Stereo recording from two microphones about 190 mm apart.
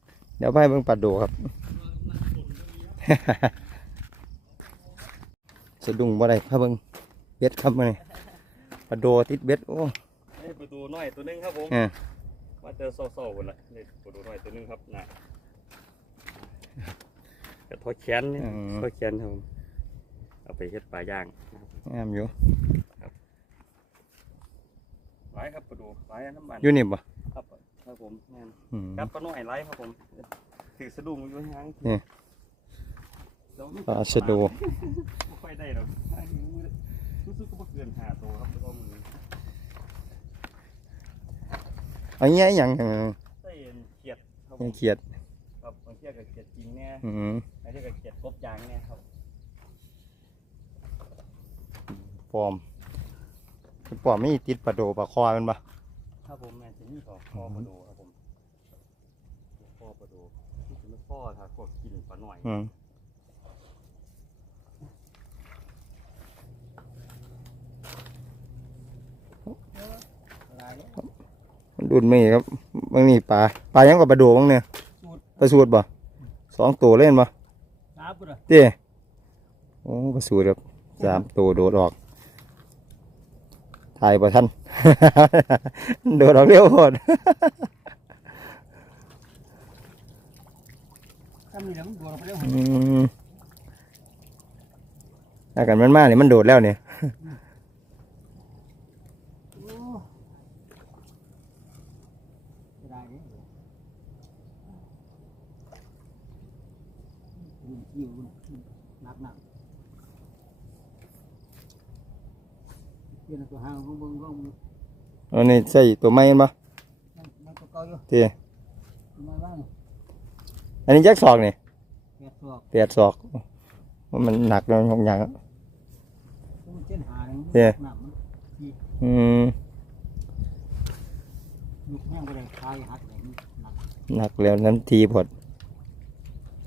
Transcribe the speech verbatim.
เดี๋ยวไปเบิ่งปลาโดครับสะดุ้งบ่ได้พะเบิ่งเบ็ดครับมื้อนี้ปลาโดติดเบ็ดโอ้ไอ้ปลาโดน้อยตัวนึงครับผมมาเจอโซ่ๆพุ่นล่ะนี่ปลาโดน้อยตัวนึงครับน่ะกระทอแขนนี่ทอแขนครับผมเอาไปเฮ็ดปลาย่างงามอยู่ครับหลายครับปลาโดหลายน้ำมันอยู่นี่บ่ครับครับผมแม่นครับปลาน้อยหลายครับผมถือสะดุ้งอยู่ห่างนี่ปลาสะโดไม่ค่อยได้หรอกรู้สึกก็เกินห้าตัวครับตัวมืออันนี้อย่างใส่เขียดครับเขียดครับบางทีก็เขียดจริงเนี่ยบางทีก็เขียดกบยางเนี่ยครับปอมปอมไม่ติดปลาโดปลาคอมันปะครับผมแม่จะนี่ปลาคอปลาโดครับผมคอปลาโดที่จะไม่คอถ้าพวกกินปลาหน่อยดูดไม่ครับบางนี่ปลาปลายังกับปลาโดบ้างเนี่ยปลาสูดบ่สองตัวเล่นบ่เจ้โอ้ปลาสูดครับสามตัวโดดออกถ่ายบ่ทันโดดออกเร็วโหดอาการมันมากเนี่ยมันโดดแล้วเนี่ยนักหนักเป็นตัวหางของเบิ้งของอันนี้ใส่ตัวไม้ปะเตี้ยอันนี้ยักษ์ศอกนี่เปียดศอกมันหนักเลยของอย่างเตี้ยอืมหนักแล้วน้ำทีพอด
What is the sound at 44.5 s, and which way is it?
Speech, 15° right (ahead or behind).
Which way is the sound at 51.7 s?
10° right (ahead or behind).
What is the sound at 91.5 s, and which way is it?
Speech, 10° right (ahead or behind).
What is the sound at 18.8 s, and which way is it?
Speech, 15° left (ahead or behind).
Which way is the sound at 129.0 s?
10° right (ahead or behind).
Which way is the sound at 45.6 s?
10° right (ahead or behind).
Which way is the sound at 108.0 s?
20° right (ahead or behind).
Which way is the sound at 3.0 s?
5° right (ahead or behind).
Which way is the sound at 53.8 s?
5° right (ahead or behind).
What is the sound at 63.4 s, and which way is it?
Boat, 30° right (ahead or behind).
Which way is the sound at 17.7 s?
5° left (ahead or behind).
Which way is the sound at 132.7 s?
20° right (ahead or behind).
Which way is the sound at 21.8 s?
Centre (ahead or behind).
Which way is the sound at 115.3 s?
15° right (ahead or behind).